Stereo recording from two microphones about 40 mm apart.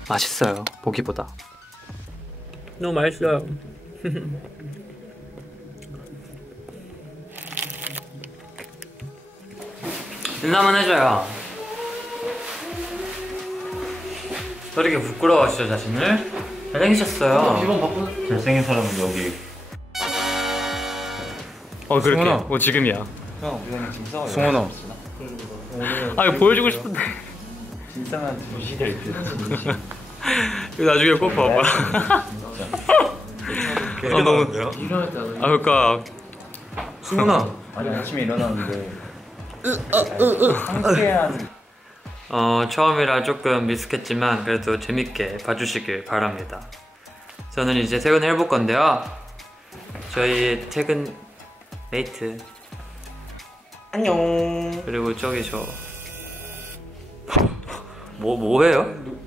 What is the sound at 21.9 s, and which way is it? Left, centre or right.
Speech, left.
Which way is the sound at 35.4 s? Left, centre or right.
Left.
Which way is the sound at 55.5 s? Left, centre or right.
Right.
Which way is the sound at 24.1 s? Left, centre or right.
Left.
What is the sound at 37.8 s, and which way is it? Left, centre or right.
Speech, left.